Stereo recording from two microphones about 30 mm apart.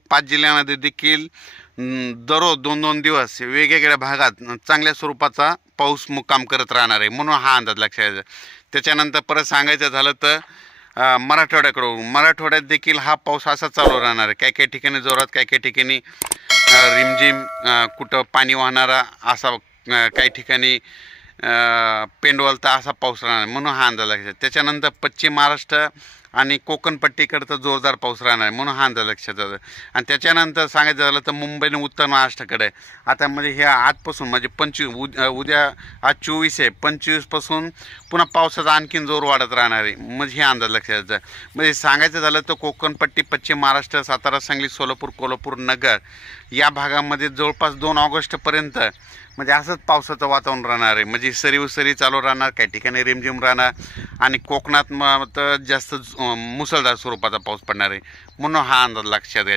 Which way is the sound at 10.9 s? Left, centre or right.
Left.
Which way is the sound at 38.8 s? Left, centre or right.
Left.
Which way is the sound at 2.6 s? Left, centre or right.
Left.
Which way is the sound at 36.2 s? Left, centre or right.
Left.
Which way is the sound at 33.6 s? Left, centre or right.
Left.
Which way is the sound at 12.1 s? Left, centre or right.
Left.